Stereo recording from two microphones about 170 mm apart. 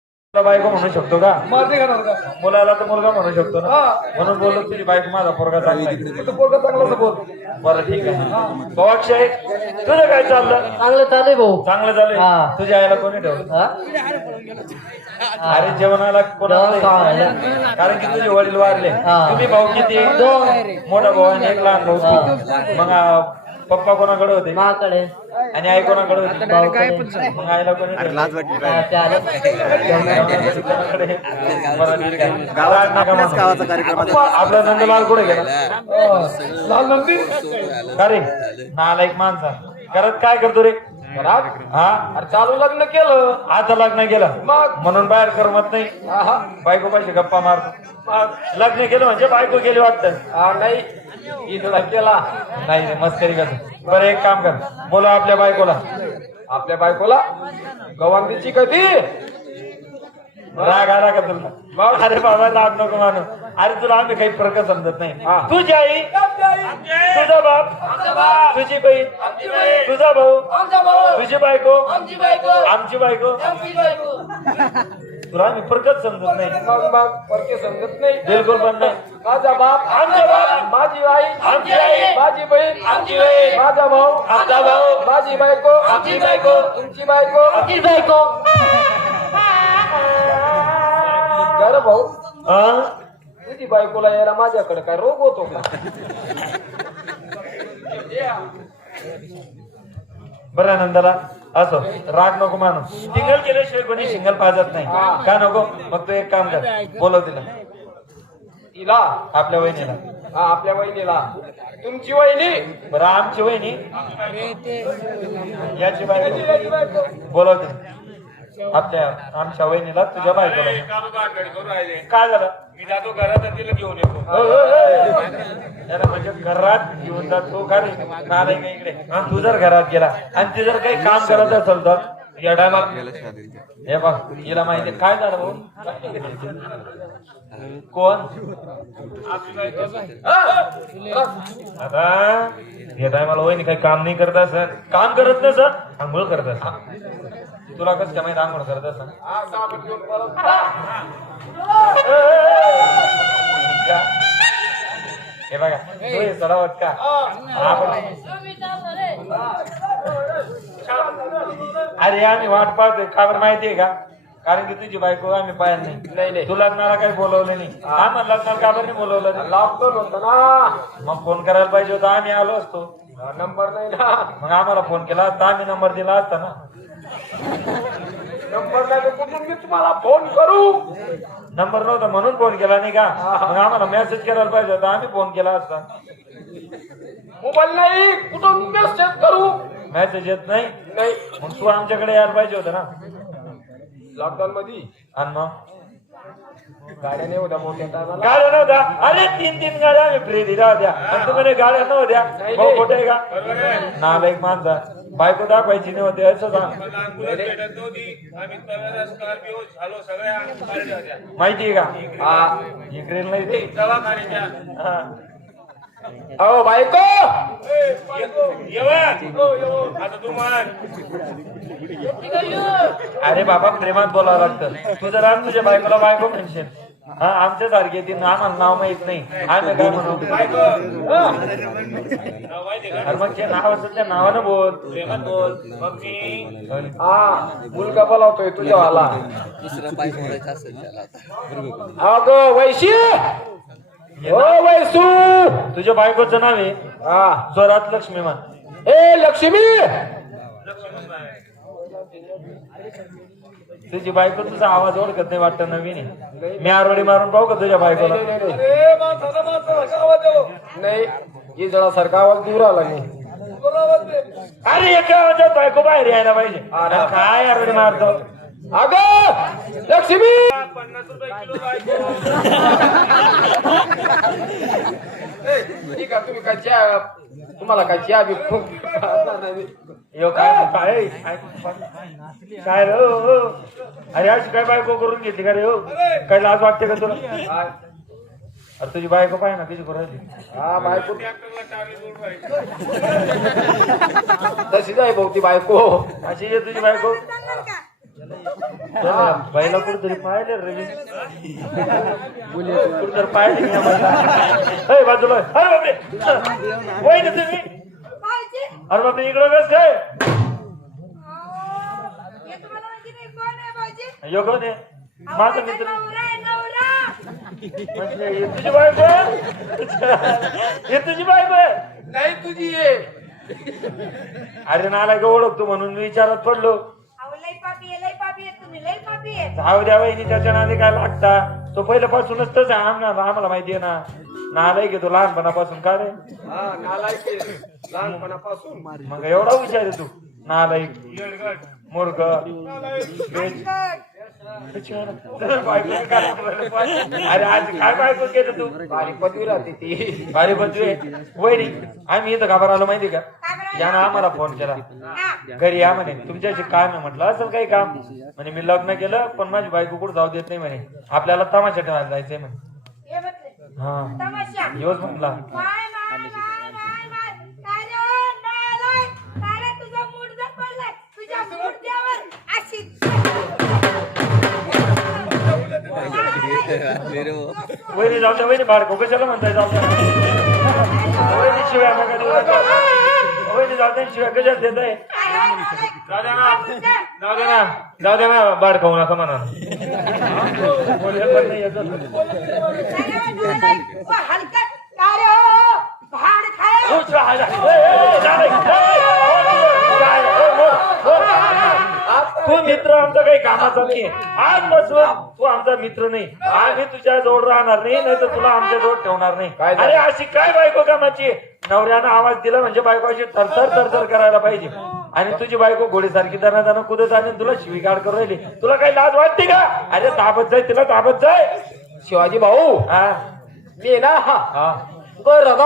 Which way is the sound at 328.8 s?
45° left (ahead or behind).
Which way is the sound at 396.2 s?
45° left (ahead or behind).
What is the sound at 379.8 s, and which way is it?
Music, 45° left (ahead or behind).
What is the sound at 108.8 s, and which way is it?
A man's voice, 40° left (ahead or behind).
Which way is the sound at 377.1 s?
80° left.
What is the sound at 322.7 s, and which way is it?
A woman's voice, 45° left (ahead or behind).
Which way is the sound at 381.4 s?
45° left (ahead or behind).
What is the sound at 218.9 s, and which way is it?
A man's voice, 40° left (ahead or behind).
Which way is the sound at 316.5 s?
45° left (ahead or behind).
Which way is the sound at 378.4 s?
50° left (ahead or behind).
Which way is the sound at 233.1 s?
40° left (ahead or behind).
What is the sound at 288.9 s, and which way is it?
A man's voice, 45° left (ahead or behind).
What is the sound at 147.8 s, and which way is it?
A man's voice, 40° left (ahead or behind).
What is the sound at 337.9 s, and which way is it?
A man's voice, 45° left (ahead or behind).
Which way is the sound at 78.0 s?
40° left (ahead or behind).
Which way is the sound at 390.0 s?
55° right (ahead or behind).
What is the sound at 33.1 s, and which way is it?
Speech, 10° left (ahead or behind).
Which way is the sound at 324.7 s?
45° left (ahead or behind).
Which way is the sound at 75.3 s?
40° left (ahead or behind).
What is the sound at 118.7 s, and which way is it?
A man's voice, 40° left (ahead or behind).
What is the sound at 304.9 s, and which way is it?
A man's voice, 45° left (ahead or behind).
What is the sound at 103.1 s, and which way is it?
A man's voice, 40° left (ahead or behind).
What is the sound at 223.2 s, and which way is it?
A man's voice, 40° left (ahead or behind).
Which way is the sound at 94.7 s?
40° left (ahead or behind).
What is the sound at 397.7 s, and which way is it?
Speech, 45° left (ahead or behind).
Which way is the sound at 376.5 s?
90° left.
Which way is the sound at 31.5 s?
70° left (ahead or behind).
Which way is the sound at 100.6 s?
40° left (ahead or behind).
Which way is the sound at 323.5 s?
90° left.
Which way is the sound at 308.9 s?
45° left (ahead or behind).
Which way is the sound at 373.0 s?
10° right (ahead or behind).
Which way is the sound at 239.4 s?
75° left (ahead or behind).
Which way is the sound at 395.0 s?
45° left (ahead or behind).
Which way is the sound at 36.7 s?
40° left (ahead or behind).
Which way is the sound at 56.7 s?
40° left (ahead or behind).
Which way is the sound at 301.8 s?
60° right (ahead or behind).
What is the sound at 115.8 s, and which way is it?
A man's voice, 40° left (ahead or behind).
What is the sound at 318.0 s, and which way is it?
A woman's voice, 45° left (ahead or behind).